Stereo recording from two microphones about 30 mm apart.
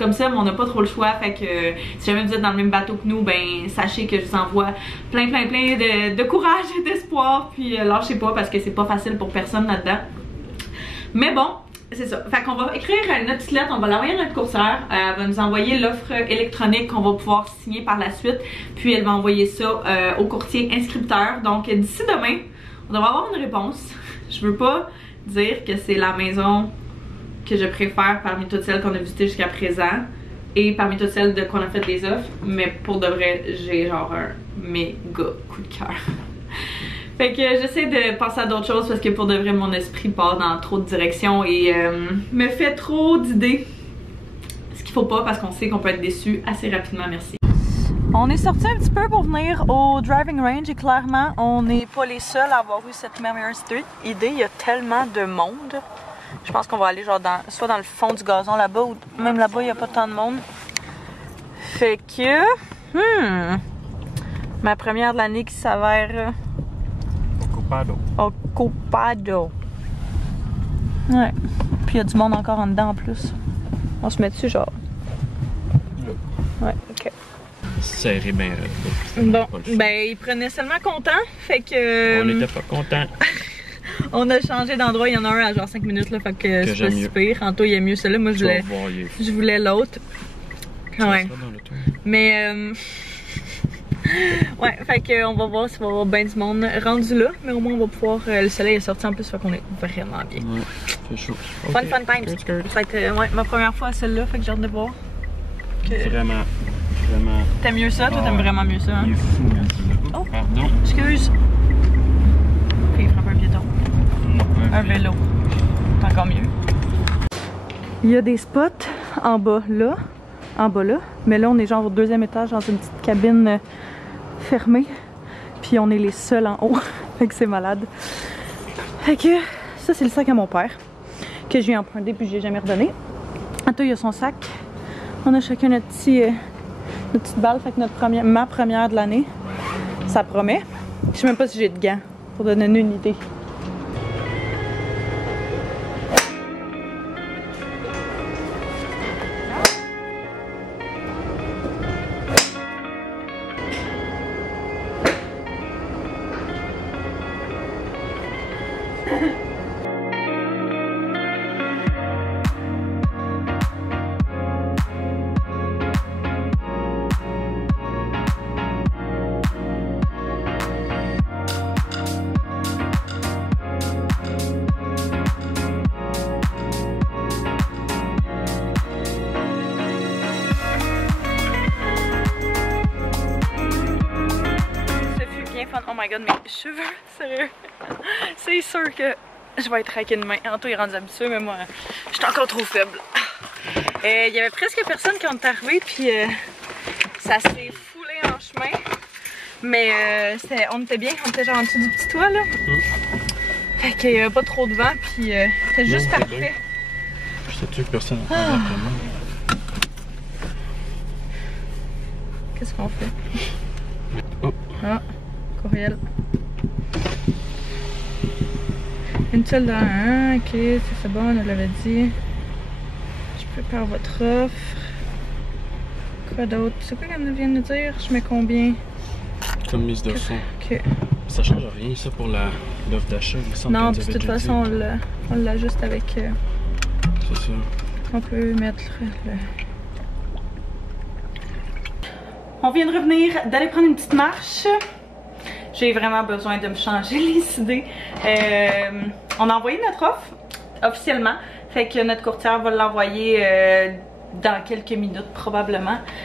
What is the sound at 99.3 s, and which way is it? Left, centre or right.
Speech, centre.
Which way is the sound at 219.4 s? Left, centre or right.
Centre.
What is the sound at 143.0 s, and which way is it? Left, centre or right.
Speech, right.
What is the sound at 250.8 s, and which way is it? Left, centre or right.
A woman's voice, centre.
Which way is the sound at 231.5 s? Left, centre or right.
Centre.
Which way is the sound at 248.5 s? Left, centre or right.
Centre.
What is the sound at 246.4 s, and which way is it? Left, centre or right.
Speech, centre.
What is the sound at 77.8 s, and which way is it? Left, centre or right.
Music, left.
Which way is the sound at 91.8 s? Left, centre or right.
Centre.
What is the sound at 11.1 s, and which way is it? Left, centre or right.
A woman's voice, centre.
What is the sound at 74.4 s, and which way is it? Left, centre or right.
Speech, right.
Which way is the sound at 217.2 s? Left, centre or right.
Left.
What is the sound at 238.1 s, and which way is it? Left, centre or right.
A woman's voice, centre.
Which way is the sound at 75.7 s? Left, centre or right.
Centre.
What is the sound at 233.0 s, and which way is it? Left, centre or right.
Speech, left.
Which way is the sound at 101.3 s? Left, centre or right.
Centre.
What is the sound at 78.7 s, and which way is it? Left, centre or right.
Speech, centre.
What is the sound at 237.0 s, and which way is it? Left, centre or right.
Vehicle, left.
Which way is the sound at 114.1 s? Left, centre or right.
Centre.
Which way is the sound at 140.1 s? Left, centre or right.
Centre.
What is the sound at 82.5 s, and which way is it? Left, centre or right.
Speech, centre.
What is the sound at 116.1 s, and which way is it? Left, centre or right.
Speech, centre.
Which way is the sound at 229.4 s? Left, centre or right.
Left.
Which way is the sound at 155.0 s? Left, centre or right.
Centre.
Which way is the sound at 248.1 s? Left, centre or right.
Right.